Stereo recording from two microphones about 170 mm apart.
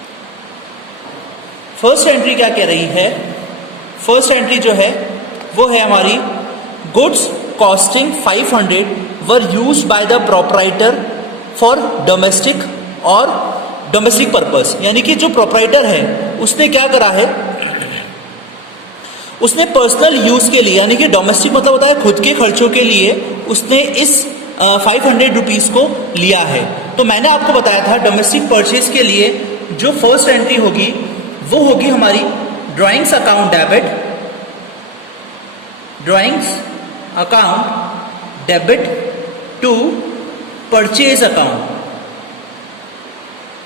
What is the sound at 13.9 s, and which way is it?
A man's voice, 35° left (ahead or behind).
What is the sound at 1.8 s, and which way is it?
A woman's voice, 40° left (ahead or behind).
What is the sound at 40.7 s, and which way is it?
Speech, 65° left (ahead or behind).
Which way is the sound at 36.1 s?
65° left (ahead or behind).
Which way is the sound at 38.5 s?
65° left (ahead or behind).